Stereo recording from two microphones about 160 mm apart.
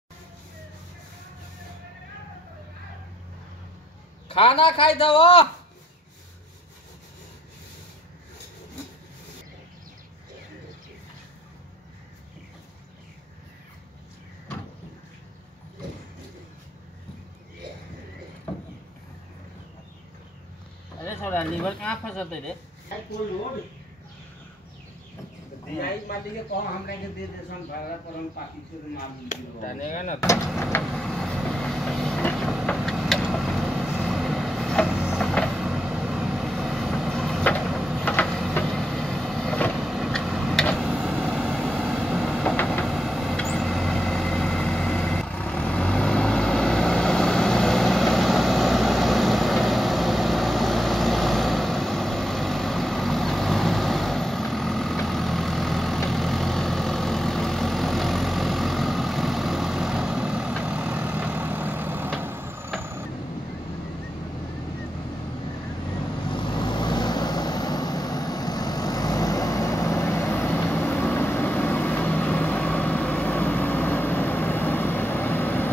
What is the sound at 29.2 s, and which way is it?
Speech, 50° left (ahead or behind).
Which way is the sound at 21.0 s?
15° left (ahead or behind).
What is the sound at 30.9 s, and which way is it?
Vehicle, centre (ahead or behind).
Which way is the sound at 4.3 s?
35° left (ahead or behind).